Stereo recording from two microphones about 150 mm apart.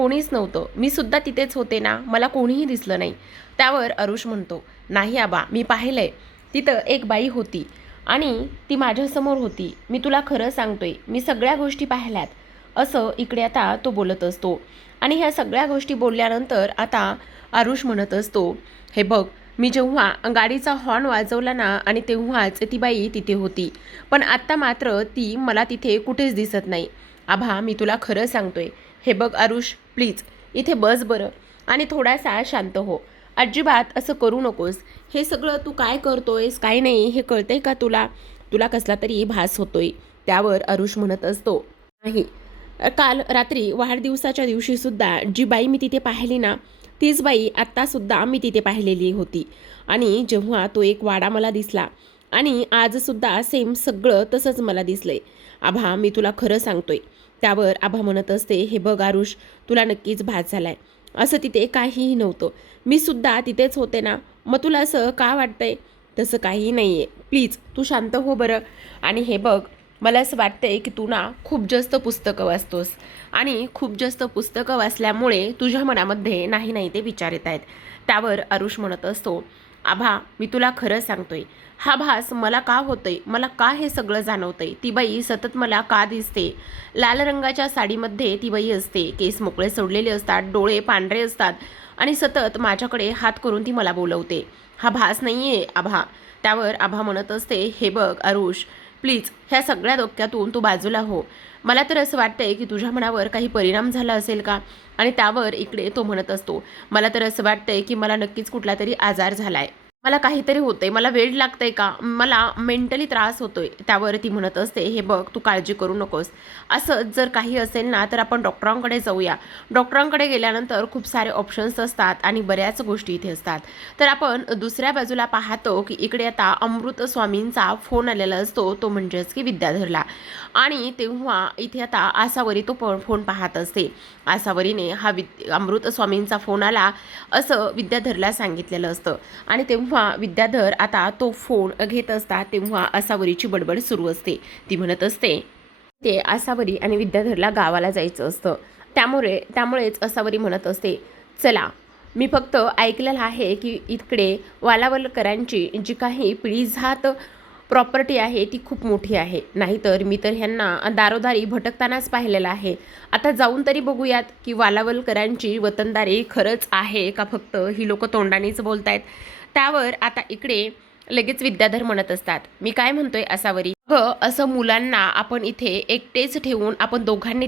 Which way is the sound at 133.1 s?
15° right (ahead or behind).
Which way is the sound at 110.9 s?
10° right (ahead or behind).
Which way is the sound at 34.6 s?
10° right (ahead or behind).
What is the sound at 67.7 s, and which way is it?
A woman's voice, 30° right (ahead or behind).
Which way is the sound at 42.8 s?
30° right (ahead or behind).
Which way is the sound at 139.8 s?
10° right (ahead or behind).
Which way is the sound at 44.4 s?
45° right (ahead or behind).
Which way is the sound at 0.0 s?
5° right (ahead or behind).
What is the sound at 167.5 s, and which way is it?
A woman's voice, 15° right (ahead or behind).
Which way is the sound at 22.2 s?
5° left (ahead or behind).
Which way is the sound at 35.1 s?
45° right (ahead or behind).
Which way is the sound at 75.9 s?
20° right (ahead or behind).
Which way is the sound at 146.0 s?
20° right (ahead or behind).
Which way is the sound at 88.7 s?
15° right (ahead or behind).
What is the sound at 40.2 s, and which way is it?
Speech, 20° right (ahead or behind).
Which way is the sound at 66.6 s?
45° right (ahead or behind).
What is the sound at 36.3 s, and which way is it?
A woman's voice, 55° right (ahead or behind).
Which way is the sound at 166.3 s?
5° left (ahead or behind).